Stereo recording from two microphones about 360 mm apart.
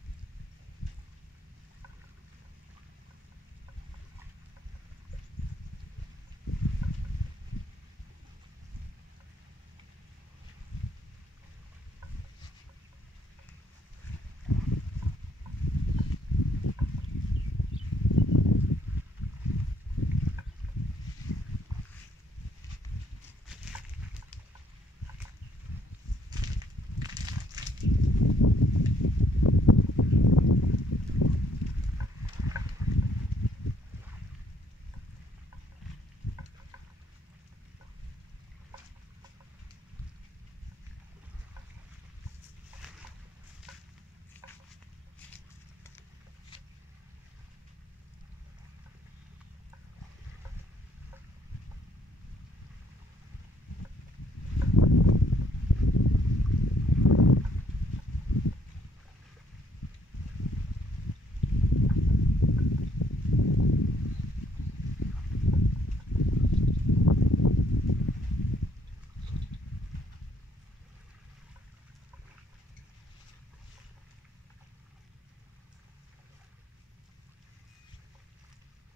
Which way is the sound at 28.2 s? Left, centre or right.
Left.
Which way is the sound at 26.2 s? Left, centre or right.
Centre.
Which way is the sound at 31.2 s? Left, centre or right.
Left.